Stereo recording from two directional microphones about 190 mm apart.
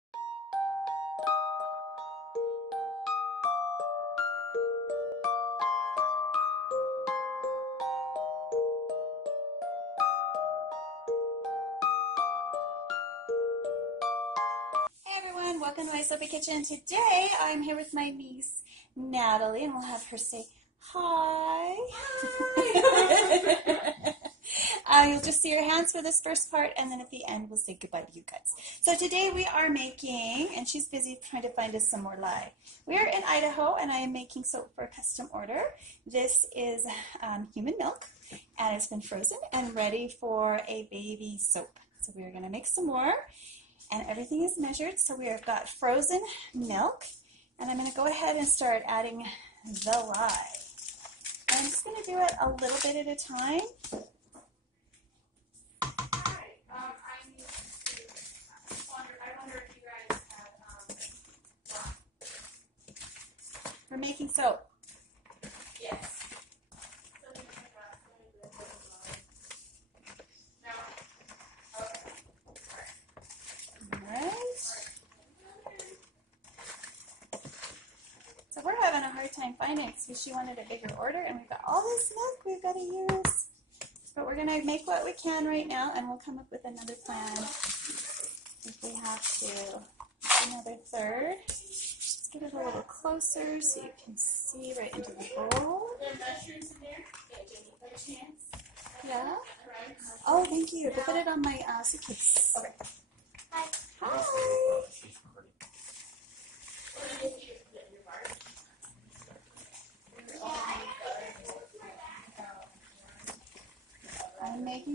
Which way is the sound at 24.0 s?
45° right (ahead or behind).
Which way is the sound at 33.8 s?
35° right (ahead or behind).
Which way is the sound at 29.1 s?
40° right (ahead or behind).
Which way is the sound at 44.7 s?
35° right (ahead or behind).